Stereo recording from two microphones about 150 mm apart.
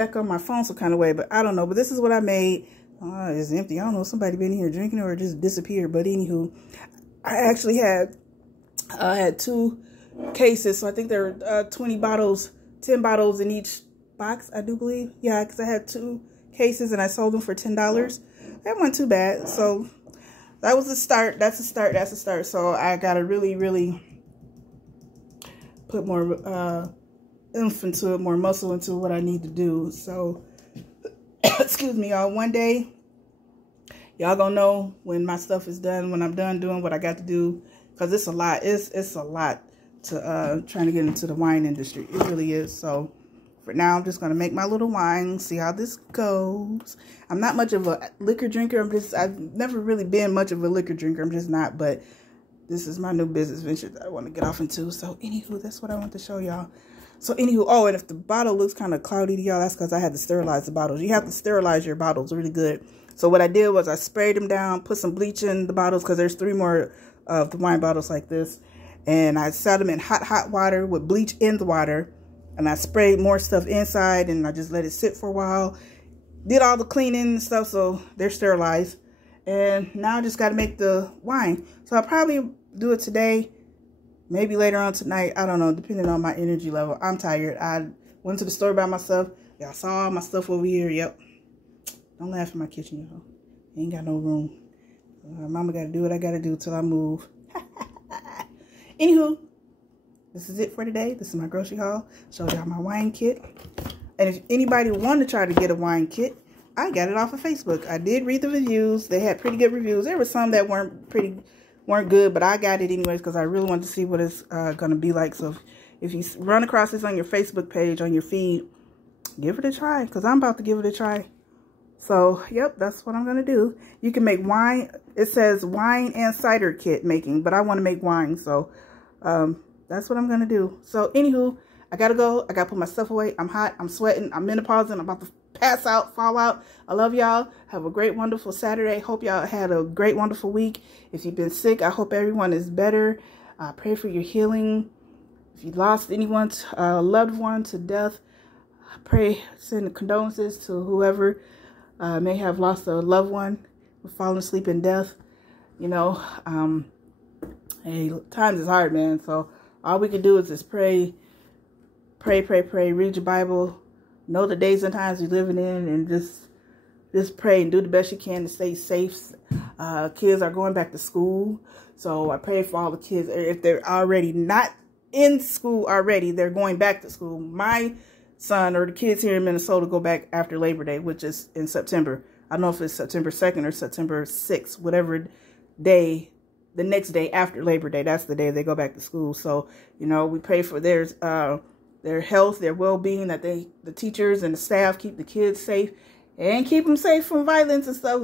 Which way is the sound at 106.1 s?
Centre (ahead or behind).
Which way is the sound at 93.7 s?
10° right (ahead or behind).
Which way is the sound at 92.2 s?
Centre (ahead or behind).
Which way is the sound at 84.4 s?
5° right (ahead or behind).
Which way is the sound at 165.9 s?
15° right (ahead or behind).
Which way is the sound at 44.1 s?
5° right (ahead or behind).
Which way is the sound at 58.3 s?
10° left (ahead or behind).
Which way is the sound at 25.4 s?
Centre (ahead or behind).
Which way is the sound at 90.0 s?
5° left (ahead or behind).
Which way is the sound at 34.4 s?
10° right (ahead or behind).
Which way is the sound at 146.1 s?
10° right (ahead or behind).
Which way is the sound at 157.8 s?
10° right (ahead or behind).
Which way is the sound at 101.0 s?
30° right (ahead or behind).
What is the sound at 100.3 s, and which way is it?
Speech, 30° right (ahead or behind).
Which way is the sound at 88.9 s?
30° right (ahead or behind).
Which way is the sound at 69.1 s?
Centre (ahead or behind).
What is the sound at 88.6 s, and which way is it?
Speech, 10° right (ahead or behind).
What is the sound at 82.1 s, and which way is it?
Speech, 30° right (ahead or behind).